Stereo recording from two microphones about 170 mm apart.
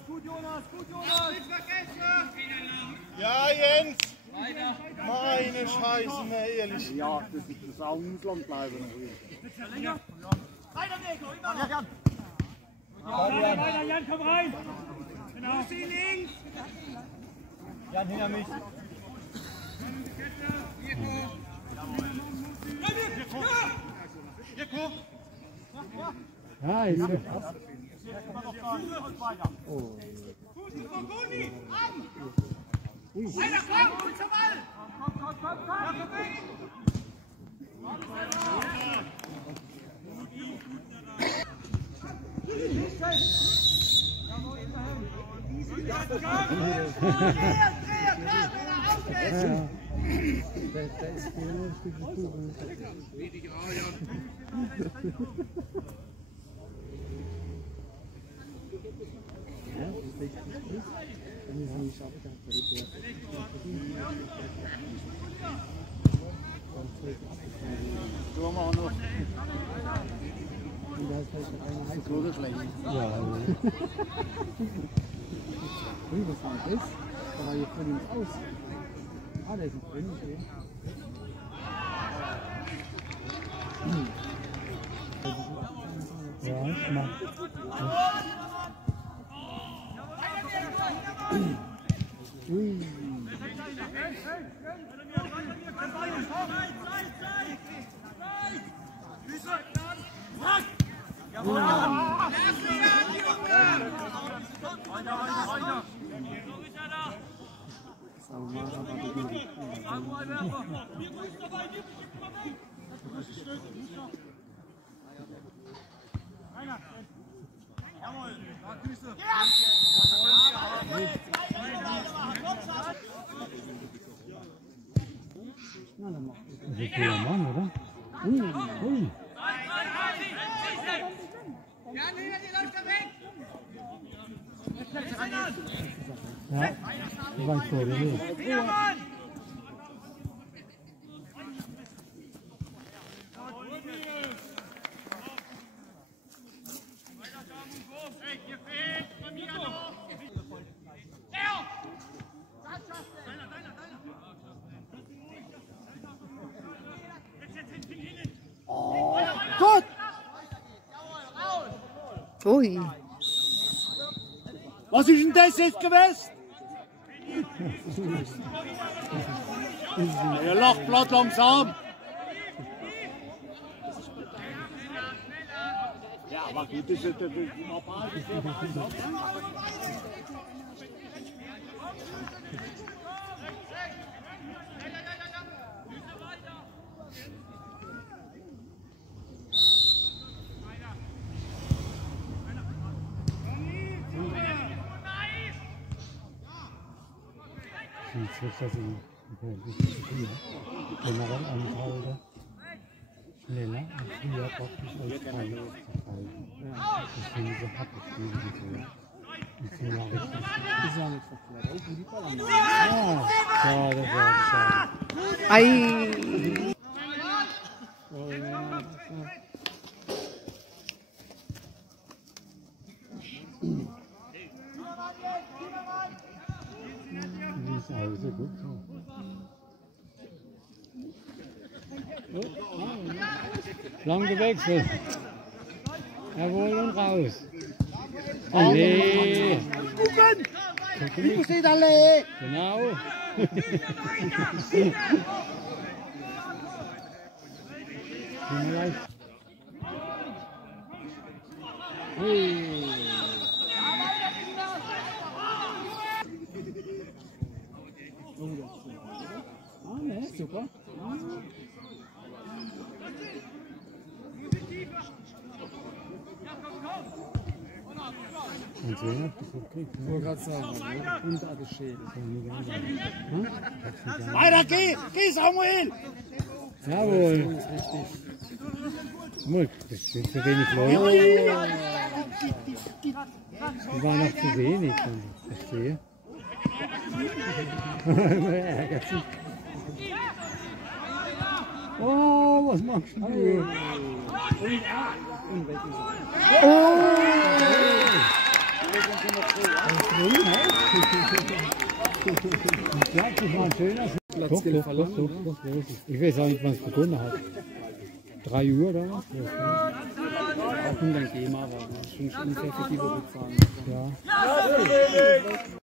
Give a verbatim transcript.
Gut, Jonas, gut, Jonas! Ja, Jens! Meine Scheiße, ne, ehrlich. Ja, das ist das Ausland bleiben. Weiter, Nico, immer noch! Jan! Weiter, Jan, komm rein! Genau! Lucy links! Jan, hinter mich! Nico! Ja, ist gut. Oh. Ui. Weiter, komm, zum Ball! Komm, komm, komm, komm! So machen wir noch. So oder schlecht? Ja. Ui, was war das? Da war hier von uns aus. Ah, der ist noch drin, okay. Ja, ich mach. Ui. Na, dann macht das. Das ist der Mann, oder? Ui, ui. Ja, nee, die läuft da weg! Ja, das war ein Tor, oder nicht? Wieder, Mann! Oh Gott! Ui. Was ist denn das jetzt gewesen? Er lacht blatt langsam. Ja, aber gut, das ist normal. Jetzt wird das ein bisschen zu viel. Generell anhalten. Schneller und früher praktisch als Teil zu halten. Deswegen so hat es irgendwie so. Ist ja richtig. Ist ja nicht verkehrt. Oh, die Ball. Ja, schade, schade, schade. Ei! Oh, ja, das ist alles so gut. Oh, lang gewechselt. Jawohl und raus. Oh nee. Gucken! Wie steht alle? Genau. Hey. Ah, ne, super. Und so hat das okay. Ich wollte gerade sagen, und alles schön. Weiter, geh! Geh, Samuel! Jawohl. Das ist richtig. Gut, das sind zu wenig Leute. Die waren noch zu wenig, ich verstehe. Ärgert sich. Oh, was machst du? Oh! Ja, das war ein schöner Platz. Ich weiß auch nicht, wann es begonnen hat. Drei Uhr oder was? Auch nur ein Thema, aber schon ungefähr für die bezahlen. Ja.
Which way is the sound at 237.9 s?
60° left (ahead or behind).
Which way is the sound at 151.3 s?
Centre (ahead or behind).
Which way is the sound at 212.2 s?
35° right (ahead or behind).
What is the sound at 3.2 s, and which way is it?
A man's voice, 45° left (ahead or behind).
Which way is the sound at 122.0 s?
40° right (ahead or behind).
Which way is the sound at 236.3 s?
50° right (ahead or behind).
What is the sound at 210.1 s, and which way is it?
Speech, 5° left (ahead or behind).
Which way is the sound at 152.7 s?
25° right (ahead or behind).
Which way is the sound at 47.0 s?
65° right (ahead or behind).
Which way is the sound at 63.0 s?
25° right (ahead or behind).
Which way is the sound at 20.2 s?
65° left (ahead or behind).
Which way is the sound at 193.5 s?
65° left (ahead or behind).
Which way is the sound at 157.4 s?
Centre (ahead or behind).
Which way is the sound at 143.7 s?
40° left (ahead or behind).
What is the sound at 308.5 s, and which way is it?
Speech, 45° right (ahead or behind).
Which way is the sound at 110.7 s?
35° left (ahead or behind).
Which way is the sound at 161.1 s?
25° right (ahead or behind).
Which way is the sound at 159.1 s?
15° left (ahead or behind).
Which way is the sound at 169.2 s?
40° right (ahead or behind).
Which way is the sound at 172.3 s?
10° right (ahead or behind).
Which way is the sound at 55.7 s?
55° right (ahead or behind).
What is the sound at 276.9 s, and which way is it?
Speech, 55° right (ahead or behind).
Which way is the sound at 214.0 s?
20° left (ahead or behind).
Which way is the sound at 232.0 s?
70° left (ahead or behind).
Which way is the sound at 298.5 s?
50° left (ahead or behind).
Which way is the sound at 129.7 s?
5° left (ahead or behind).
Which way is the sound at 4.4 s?
70° left (ahead or behind).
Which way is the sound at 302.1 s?
50° left (ahead or behind).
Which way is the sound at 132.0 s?
65° left (ahead or behind).